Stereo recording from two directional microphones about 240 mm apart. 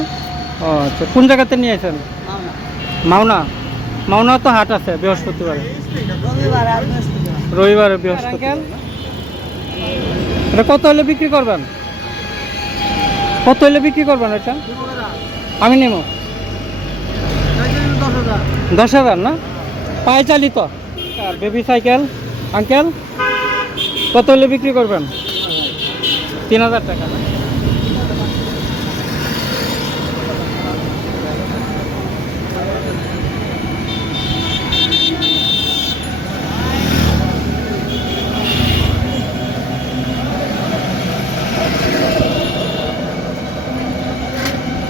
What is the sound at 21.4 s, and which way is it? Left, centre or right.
Speech, centre.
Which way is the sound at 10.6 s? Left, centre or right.
Centre.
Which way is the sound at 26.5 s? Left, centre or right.
Centre.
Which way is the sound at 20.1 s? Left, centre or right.
Right.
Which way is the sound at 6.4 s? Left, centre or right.
Centre.